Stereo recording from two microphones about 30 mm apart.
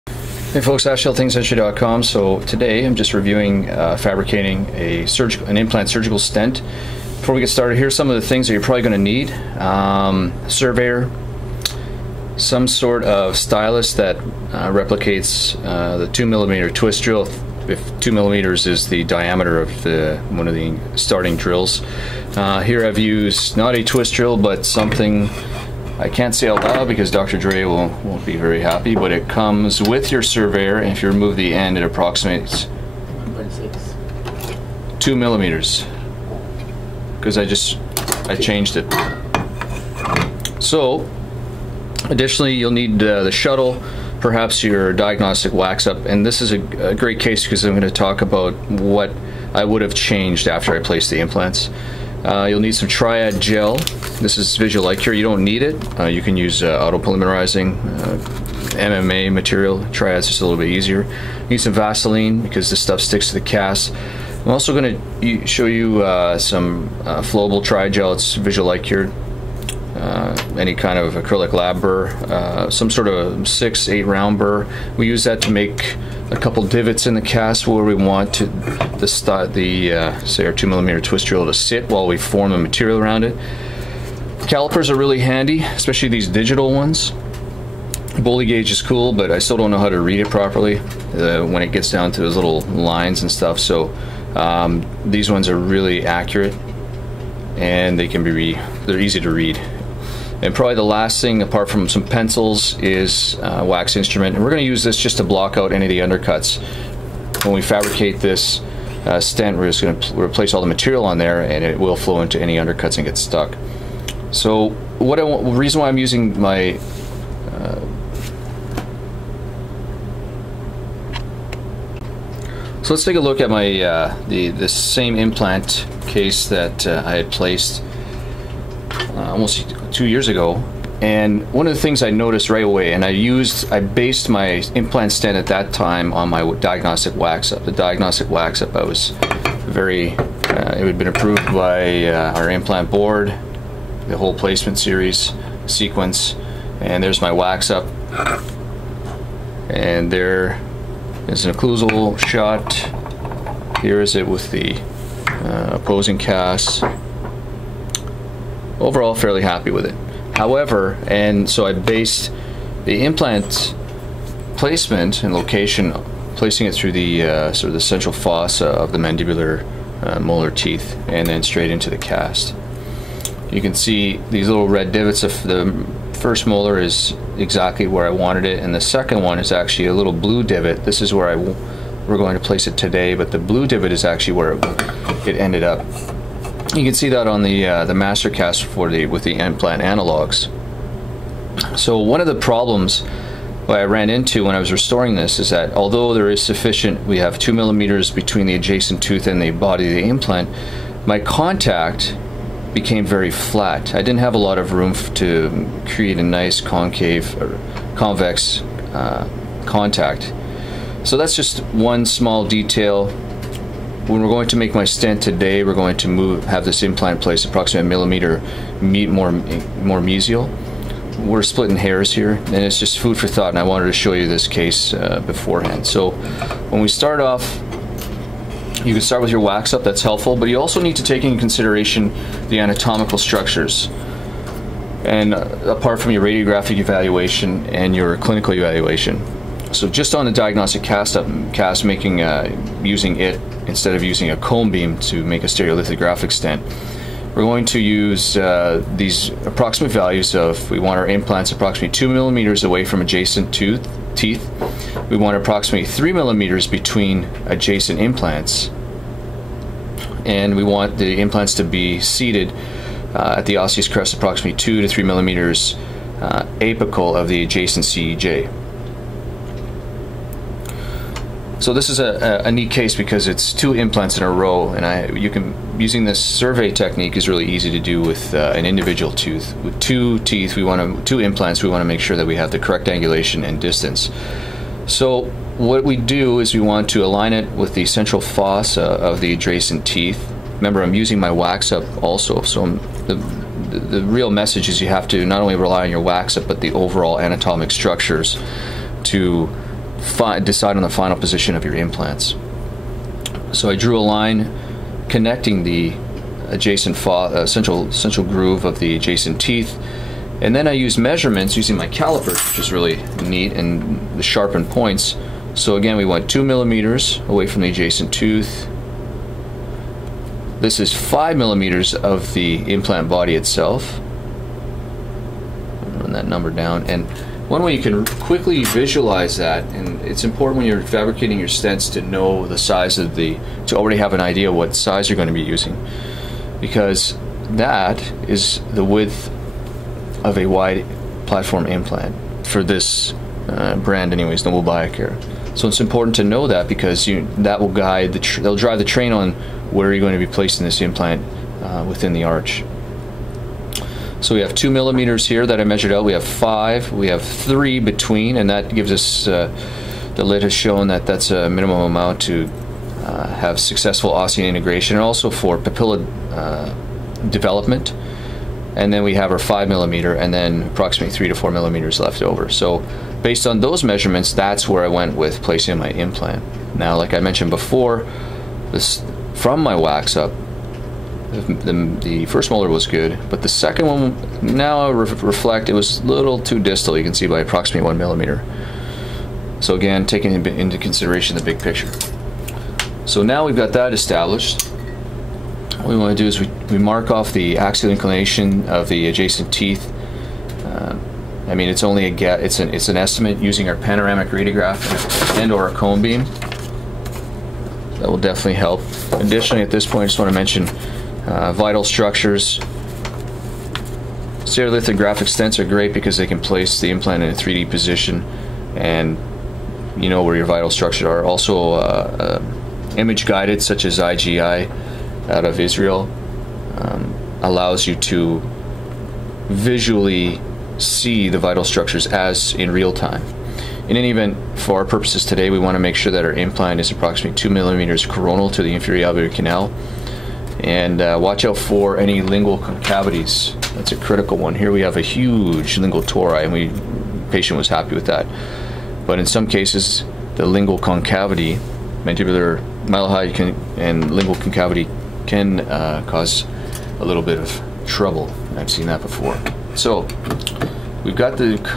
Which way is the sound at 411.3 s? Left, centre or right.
Centre.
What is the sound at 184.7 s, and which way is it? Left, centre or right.
Dishes, centre.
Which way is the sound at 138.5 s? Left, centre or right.
Centre.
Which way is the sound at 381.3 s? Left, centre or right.
Centre.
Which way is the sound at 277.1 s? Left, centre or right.
Centre.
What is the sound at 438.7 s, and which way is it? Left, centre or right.
Speech, centre.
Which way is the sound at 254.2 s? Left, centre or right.
Centre.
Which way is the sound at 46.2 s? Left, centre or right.
Centre.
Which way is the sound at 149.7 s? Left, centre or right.
Centre.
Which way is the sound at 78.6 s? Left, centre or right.
Centre.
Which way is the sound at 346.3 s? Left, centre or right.
Centre.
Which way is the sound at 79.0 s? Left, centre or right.
Centre.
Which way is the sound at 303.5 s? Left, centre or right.
Centre.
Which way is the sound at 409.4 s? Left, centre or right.
Centre.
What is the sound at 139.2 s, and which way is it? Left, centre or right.
Cutlery, centre.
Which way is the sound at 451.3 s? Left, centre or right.
Centre.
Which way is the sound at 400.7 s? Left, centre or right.
Centre.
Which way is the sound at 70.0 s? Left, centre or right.
Centre.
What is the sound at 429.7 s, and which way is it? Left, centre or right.
Speech, centre.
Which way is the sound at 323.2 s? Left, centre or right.
Centre.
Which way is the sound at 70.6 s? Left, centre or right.
Centre.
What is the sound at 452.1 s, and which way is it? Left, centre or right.
Speech, centre.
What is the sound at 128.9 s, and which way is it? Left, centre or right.
Speech, centre.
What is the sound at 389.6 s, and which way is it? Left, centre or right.
Speech, centre.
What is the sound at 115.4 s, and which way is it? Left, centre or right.
Speech, centre.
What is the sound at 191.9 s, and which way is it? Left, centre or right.
Speech, centre.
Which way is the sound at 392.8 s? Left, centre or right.
Centre.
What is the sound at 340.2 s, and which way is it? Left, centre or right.
Speech, centre.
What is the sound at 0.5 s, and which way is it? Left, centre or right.
Speech, centre.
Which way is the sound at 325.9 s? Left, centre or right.
Centre.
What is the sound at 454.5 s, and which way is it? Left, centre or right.
Speech, centre.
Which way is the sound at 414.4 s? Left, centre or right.
Centre.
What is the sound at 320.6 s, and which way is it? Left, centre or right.
Speech, centre.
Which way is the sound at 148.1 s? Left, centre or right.
Centre.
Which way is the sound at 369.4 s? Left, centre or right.
Centre.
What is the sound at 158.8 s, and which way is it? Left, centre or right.
Speech, centre.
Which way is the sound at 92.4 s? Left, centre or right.
Centre.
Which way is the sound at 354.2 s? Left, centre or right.
Centre.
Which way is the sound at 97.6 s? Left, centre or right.
Centre.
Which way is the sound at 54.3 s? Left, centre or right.
Centre.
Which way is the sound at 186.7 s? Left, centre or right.
Centre.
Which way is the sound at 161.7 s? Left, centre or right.
Centre.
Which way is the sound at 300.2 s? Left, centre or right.
Centre.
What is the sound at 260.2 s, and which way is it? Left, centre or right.
Speech, centre.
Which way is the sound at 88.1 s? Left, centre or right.
Centre.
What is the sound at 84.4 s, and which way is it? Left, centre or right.
Speech, centre.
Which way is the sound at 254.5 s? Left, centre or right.
Centre.